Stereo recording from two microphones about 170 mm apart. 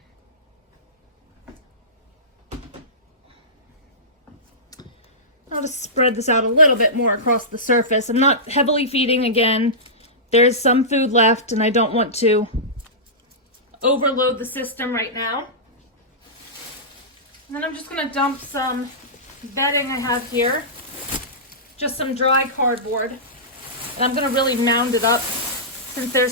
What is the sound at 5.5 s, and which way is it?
A woman's voice, 45° left (ahead or behind).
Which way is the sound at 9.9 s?
40° left (ahead or behind).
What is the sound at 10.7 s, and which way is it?
Speech, 40° left (ahead or behind).